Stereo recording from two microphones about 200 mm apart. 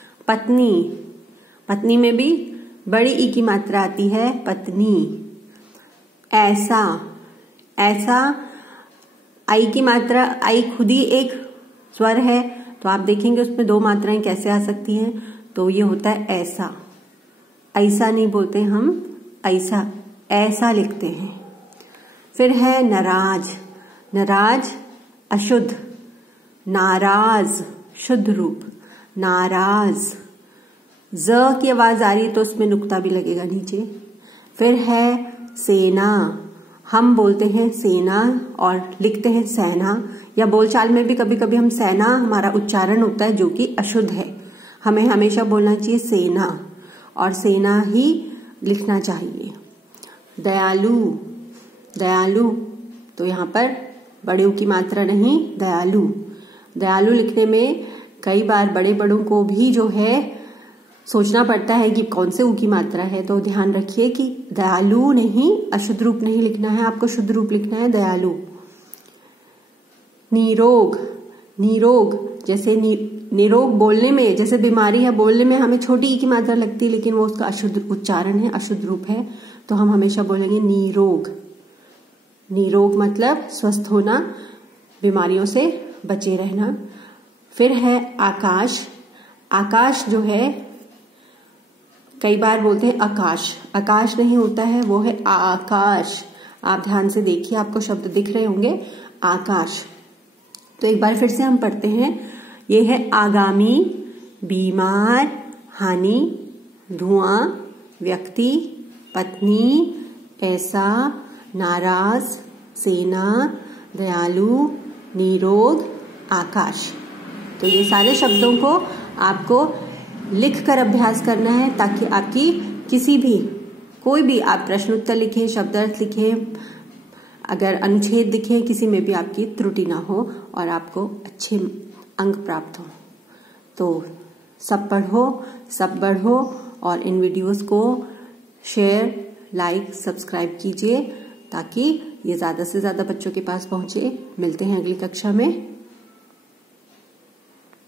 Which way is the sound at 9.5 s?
10° right (ahead or behind).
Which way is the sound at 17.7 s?
15° right (ahead or behind).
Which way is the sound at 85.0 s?
20° right (ahead or behind).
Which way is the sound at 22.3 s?
15° right (ahead or behind).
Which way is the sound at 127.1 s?
15° right (ahead or behind).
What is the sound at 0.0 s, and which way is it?
A woman's voice, 10° right (ahead or behind).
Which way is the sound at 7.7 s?
15° right (ahead or behind).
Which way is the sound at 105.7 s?
15° right (ahead or behind).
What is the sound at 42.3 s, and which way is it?
A woman's voice, 15° right (ahead or behind).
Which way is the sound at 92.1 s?
25° right (ahead or behind).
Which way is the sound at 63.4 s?
20° right (ahead or behind).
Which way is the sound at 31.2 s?
10° right (ahead or behind).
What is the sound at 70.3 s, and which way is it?
Speech, 20° right (ahead or behind).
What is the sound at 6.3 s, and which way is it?
A woman's voice, 15° right (ahead or behind).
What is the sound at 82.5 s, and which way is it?
Speech, 20° right (ahead or behind).